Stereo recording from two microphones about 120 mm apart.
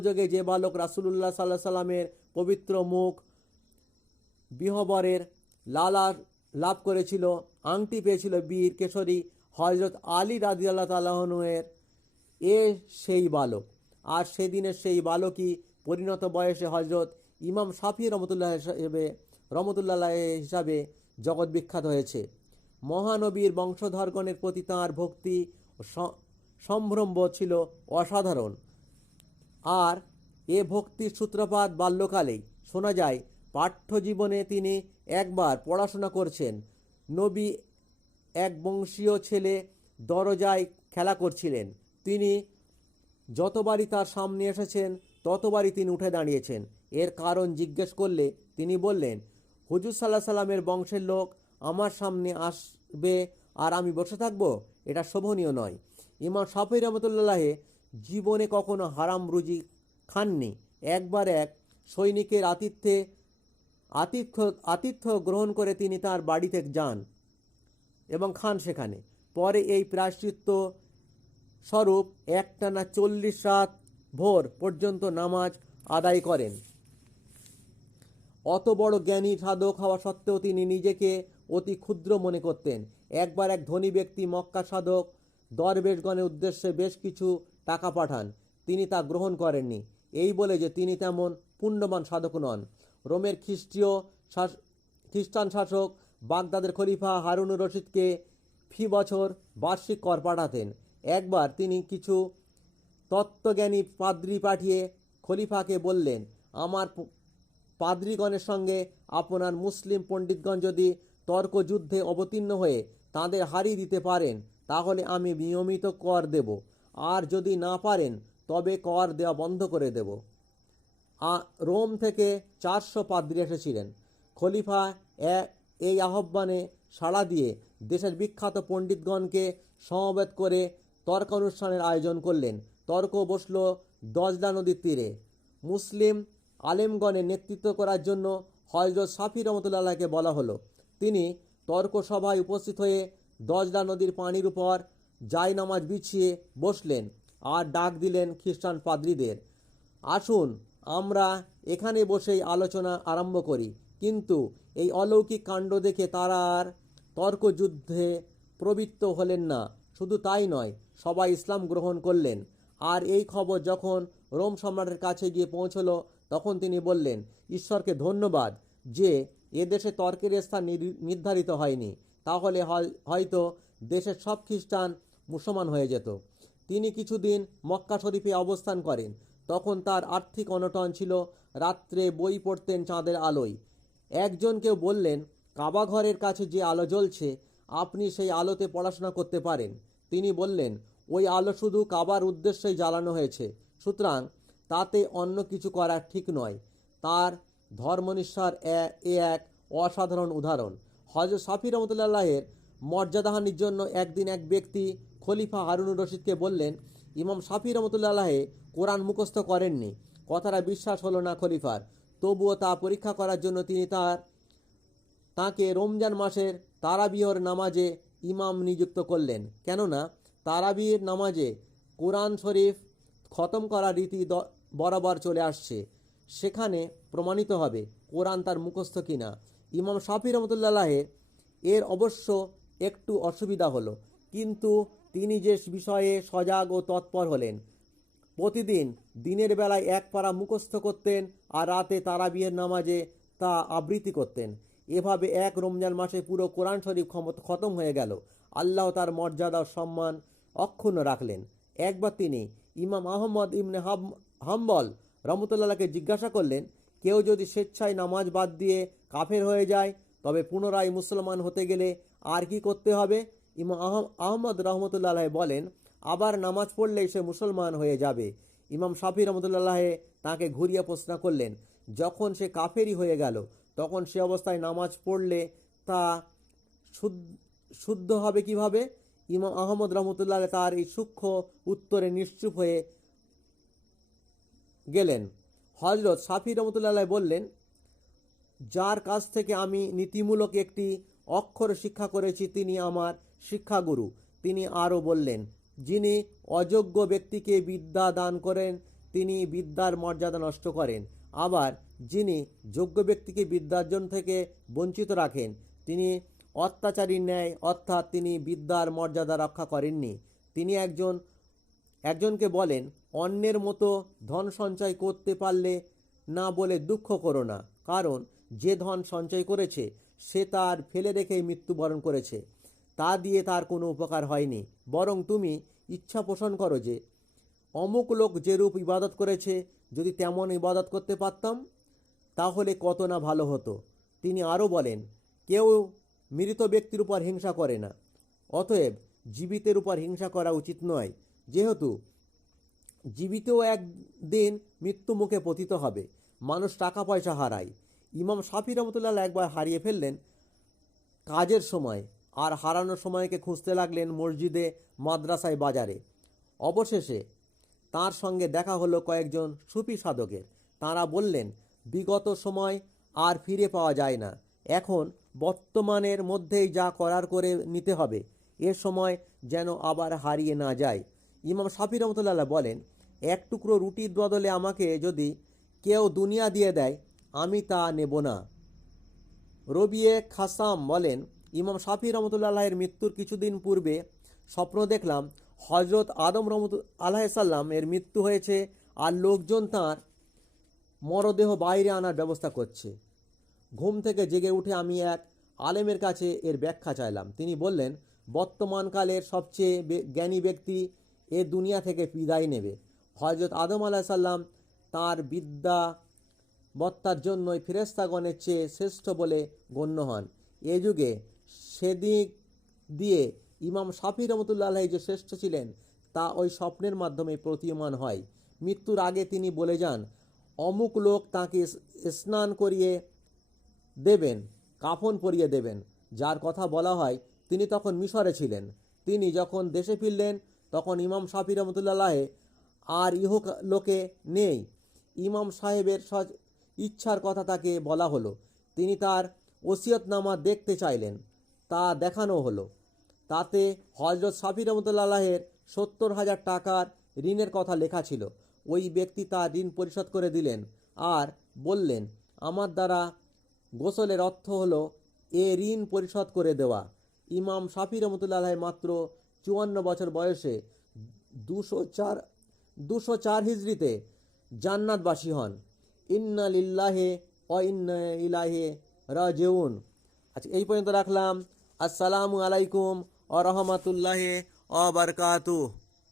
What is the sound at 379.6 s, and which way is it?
A man's voice, 30° left (ahead or behind).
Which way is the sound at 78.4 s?
30° left (ahead or behind).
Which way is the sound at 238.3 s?
15° left (ahead or behind).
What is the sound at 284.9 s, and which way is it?
Speech, 25° left (ahead or behind).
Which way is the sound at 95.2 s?
25° left (ahead or behind).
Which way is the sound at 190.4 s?
30° left (ahead or behind).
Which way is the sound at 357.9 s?
25° left (ahead or behind).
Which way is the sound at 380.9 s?
30° left (ahead or behind).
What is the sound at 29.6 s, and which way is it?
A man's voice, 25° left (ahead or behind).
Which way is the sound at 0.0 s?
20° left (ahead or behind).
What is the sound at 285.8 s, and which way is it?
Speech, 20° left (ahead or behind).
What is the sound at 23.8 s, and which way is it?
A man's voice, 20° left (ahead or behind).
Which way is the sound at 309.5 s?
20° left (ahead or behind).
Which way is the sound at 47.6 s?
25° left (ahead or behind).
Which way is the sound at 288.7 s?
15° left (ahead or behind).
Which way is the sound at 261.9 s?
20° left (ahead or behind).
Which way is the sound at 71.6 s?
30° left (ahead or behind).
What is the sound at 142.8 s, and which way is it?
Speech, 30° left (ahead or behind).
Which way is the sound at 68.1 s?
20° left (ahead or behind).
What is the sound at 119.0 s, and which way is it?
Speech, 25° left (ahead or behind).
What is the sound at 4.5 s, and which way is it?
A man's voice, 15° left (ahead or behind).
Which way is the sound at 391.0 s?
30° left (ahead or behind).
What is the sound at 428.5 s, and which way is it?
A man's voice, 25° left (ahead or behind).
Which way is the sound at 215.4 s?
35° left (ahead or behind).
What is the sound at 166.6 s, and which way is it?
Speech, 30° left (ahead or behind).